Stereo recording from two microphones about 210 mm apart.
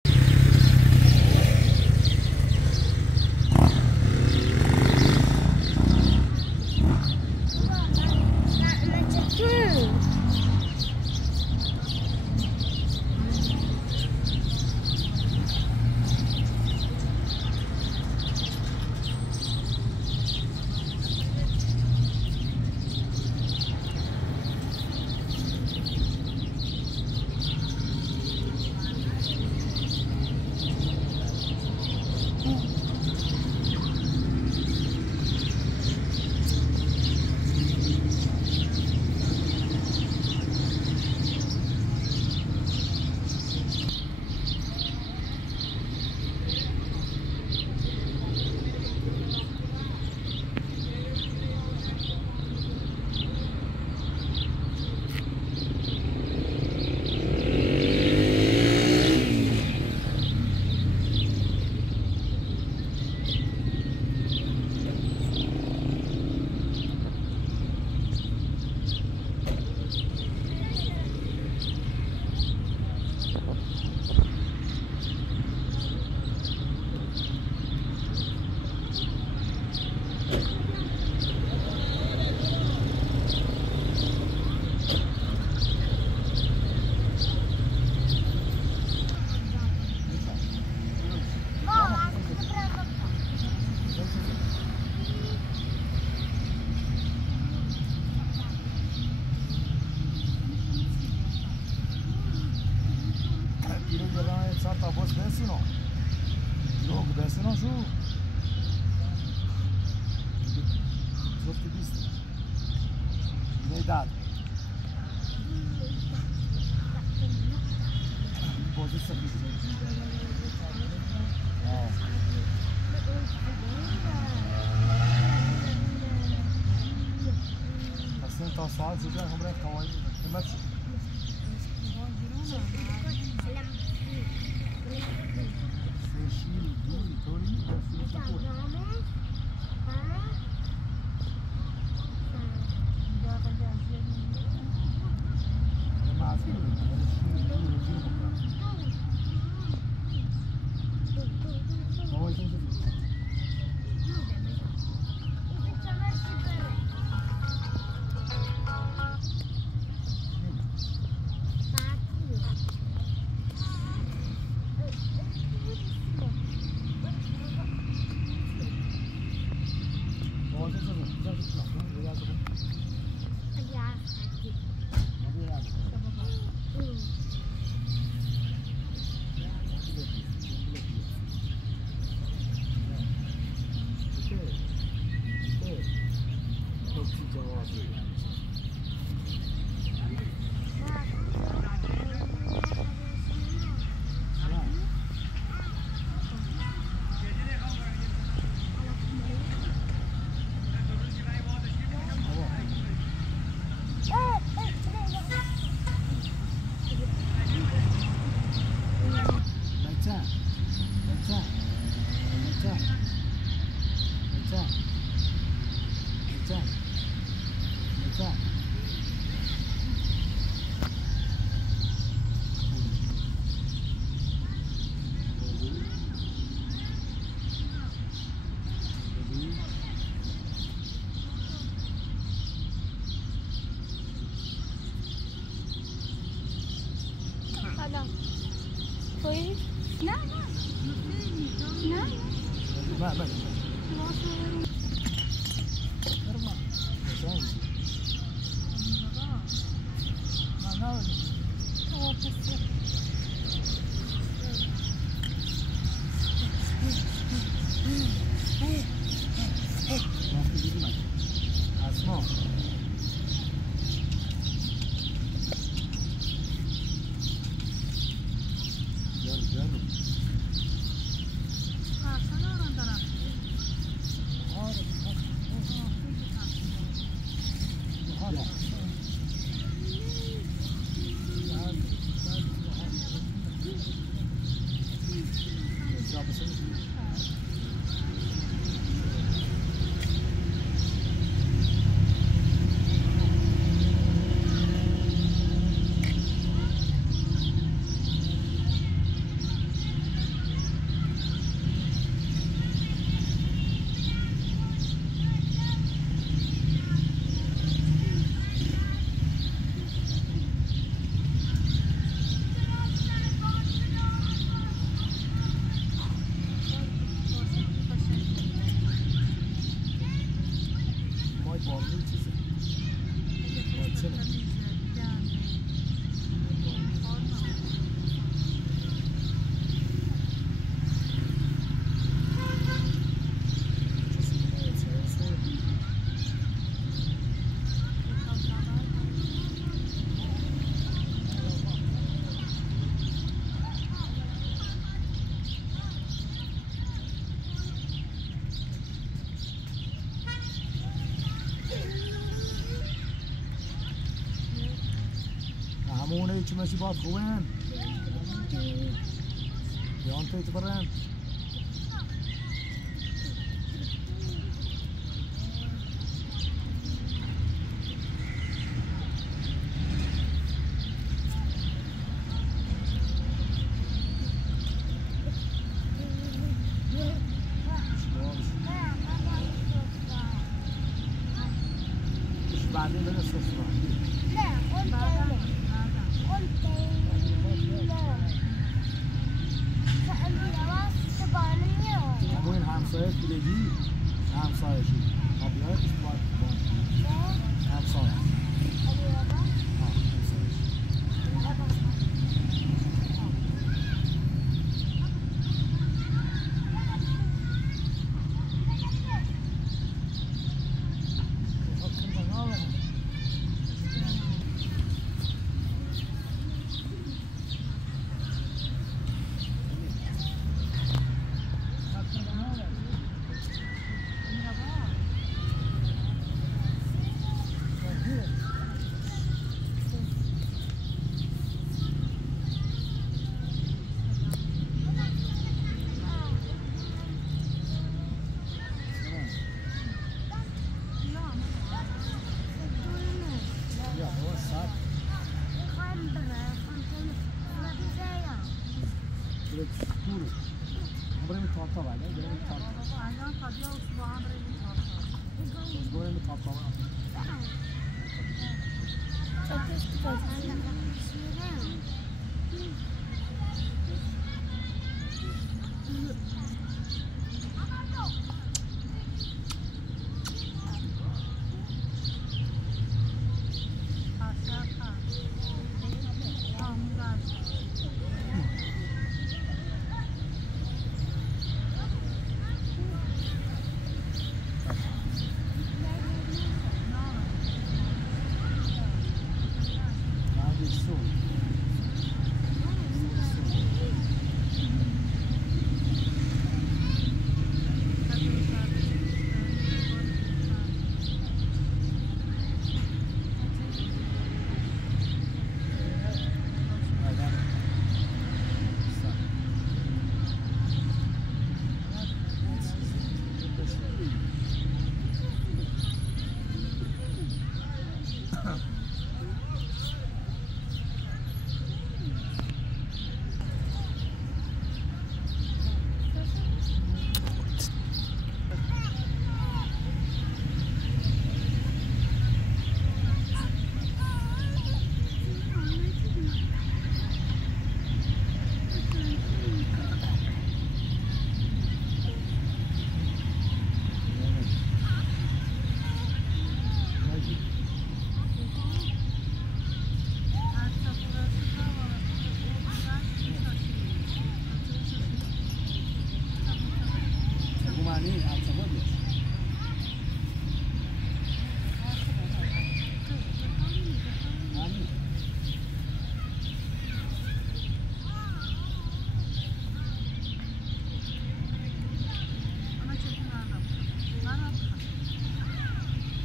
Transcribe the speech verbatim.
Boss Bensino. Yok Bensino şu. Zofti pista. Ne dato. Pozisyon pista. Assim tá só de já comprar calma aí. Começa. Foi? Não, não. Não, não. Vai, vai. همونه چی ماشی باد خوبن؟ بیان تیت برن؟ بعدين بنا الصفرة لا قلت قلت لا فأنت لواس تبانية وين همسايت بلدي همسايت أبيات إسبات همسايت أبيات ها همسايت برای میتوانتا بعد برای میتوانتا الان قضیه اصلا هم برای میتوانتا برای میتوانتا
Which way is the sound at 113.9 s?
15° left (ahead or behind).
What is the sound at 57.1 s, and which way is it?
Vehicle, 35° right (ahead or behind).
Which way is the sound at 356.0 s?
15° left (ahead or behind).